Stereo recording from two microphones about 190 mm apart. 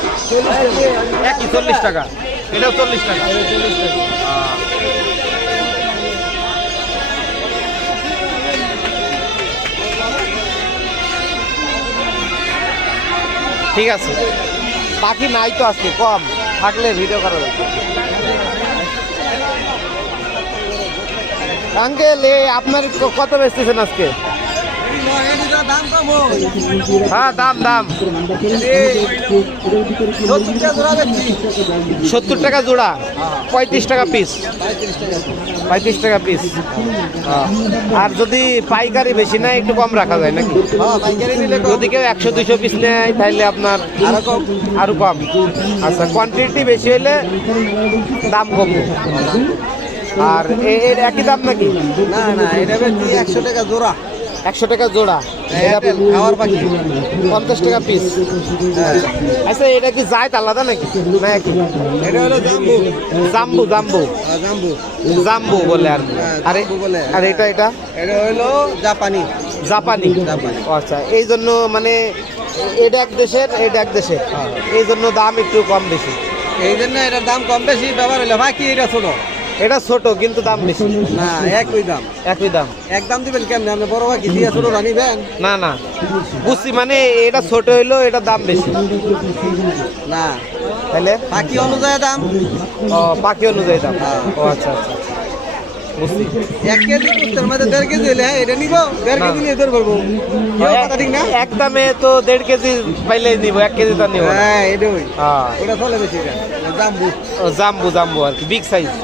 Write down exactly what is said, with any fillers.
একই চল্লিশ টাকা, এটাও চল্লিশ টাকা। চল্লিশ টাকা ঠিক আছে। পাখি নাই তো আজকে, কম থাকলে ভিডিও করা যাচ্ছে। আঙ্কেল আপনার কত বেচতেছেন আজকে? হ্যাঁ দাম দাম সত্তর টাকা জোড়া, পঁয়ত্রিশ টাকা পিস, পঁয়ত্রিশ টাকা পিস। আর যদি পাইকারি বেশি নেয় একটু কম রাখা যায় নাকি? যদি কেউ একশো দুইশো পিস নেয় তাহলে আপনার আরো কম। আচ্ছা, কোয়ান্টিটি বেশি হলে দাম কমবে। আর এর একই দাম নাকি? না না, এটা একশো টাকা জোড়া, একশো টাকা জোড়া, খাওয়ার পাখি পঞ্চাশ টাকা পিস। আচ্ছা, এটা কি জাত আলাদা নাকি? না একই। এটা হলো জাম্বু, জাম্বু জাম্বু জাম্বু জাম্বু বলে। আর আরে আর এটা এটা এটা হলো জাপানি, জাপানি জাপানি। আচ্ছা, এই জন্য মানে এটা এক দেশের, এটা এক দেশের, এই জন্য দাম একটু কম বেশি। এই জন্য এটার দাম কম বেশি। ব্যাপার হলো বাকি এটা ছোট, এটা ছোট কিন্তু দাম বেশি। না, একই দাম, একই দাম। এক দাম দিবেন কেমন? আপনি বড় বাকি দিয়ে ছোট রানিবেন? না না, বুঝছি, মানে এটা ছোট হইলো এটা দাম বেশি না, তাহলে বাকি অনুযায়ী দাম। ও, বাকি অনুযায়ী দাম। ও আচ্ছা আচ্ছা, বুঝছি। এক কেজি কুস্তার মধ্যে দেড় কেজি হলে এটা নিব, দেড় কেজি নিয়ে ধরে বলবো, ঠিক না? এক দামে তো দেড় কেজি পাইলে নিব, এক কেজি তো নিব। হ্যাঁ, এটাই, ওটা চলে বেশি। জাম্বু, জাম্বু জাম্বু আর কি, বিগ সাইজ।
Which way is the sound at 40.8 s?
20° right (ahead or behind).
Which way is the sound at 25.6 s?
60° right (ahead or behind).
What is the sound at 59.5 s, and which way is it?
A woman's voice, 30° left (ahead or behind).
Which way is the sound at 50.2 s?
5° left (ahead or behind).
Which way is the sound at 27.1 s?
10° left (ahead or behind).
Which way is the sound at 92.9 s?
15° left (ahead or behind).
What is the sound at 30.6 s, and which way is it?
A man's voice, 20° right (ahead or behind).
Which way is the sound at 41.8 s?
5° left (ahead or behind).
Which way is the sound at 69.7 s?
10° left (ahead or behind).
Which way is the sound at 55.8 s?
5° left (ahead or behind).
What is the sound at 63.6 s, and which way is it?
Speech, 10° right (ahead or behind).